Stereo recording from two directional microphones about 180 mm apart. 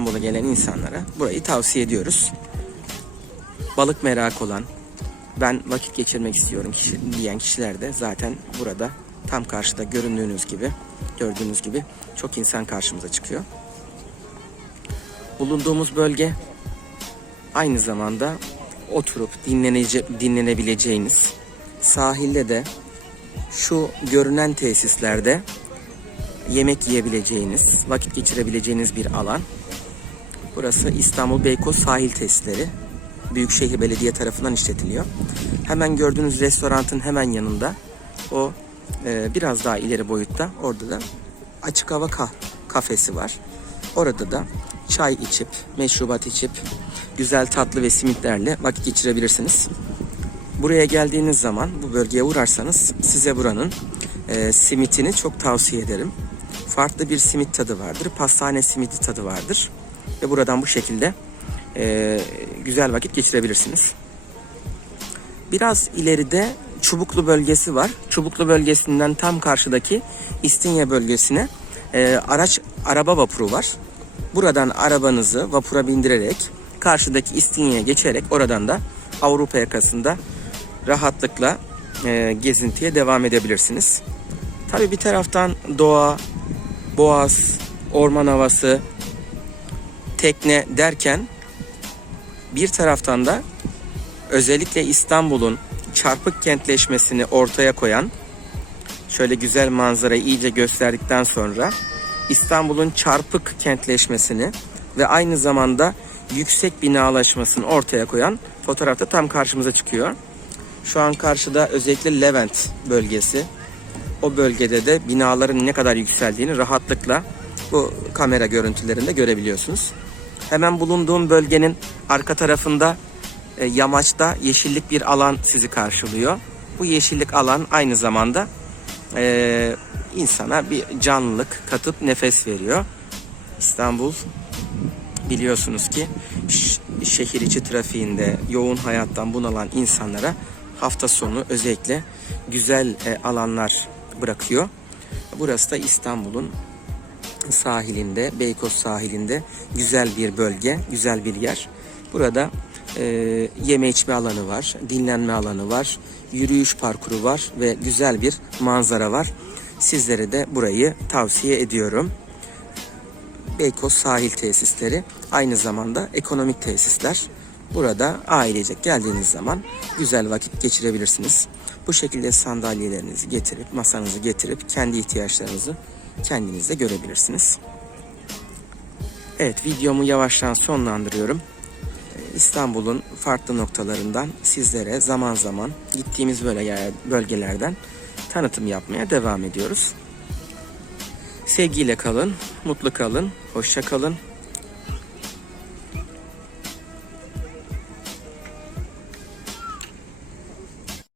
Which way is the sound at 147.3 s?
20° left (ahead or behind).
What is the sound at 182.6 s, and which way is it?
A man's voice, 15° left (ahead or behind).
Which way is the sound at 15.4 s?
5° left (ahead or behind).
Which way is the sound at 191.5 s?
5° left (ahead or behind).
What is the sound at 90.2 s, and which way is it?
Speech, centre (ahead or behind).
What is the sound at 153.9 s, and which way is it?
Speech, 20° left (ahead or behind).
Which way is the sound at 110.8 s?
25° left (ahead or behind).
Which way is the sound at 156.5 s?
25° left (ahead or behind).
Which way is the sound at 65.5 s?
15° left (ahead or behind).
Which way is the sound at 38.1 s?
5° left (ahead or behind).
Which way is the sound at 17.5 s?
10° left (ahead or behind).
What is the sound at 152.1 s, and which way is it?
Speech, centre (ahead or behind).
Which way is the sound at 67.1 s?
15° left (ahead or behind).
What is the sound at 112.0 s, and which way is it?
Speech, 25° left (ahead or behind).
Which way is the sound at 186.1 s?
5° left (ahead or behind).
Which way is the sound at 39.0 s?
10° left (ahead or behind).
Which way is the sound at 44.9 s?
20° left (ahead or behind).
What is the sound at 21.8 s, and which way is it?
Music, 15° left (ahead or behind).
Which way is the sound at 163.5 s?
20° left (ahead or behind).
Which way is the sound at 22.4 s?
20° left (ahead or behind).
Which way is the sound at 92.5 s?
Centre (ahead or behind).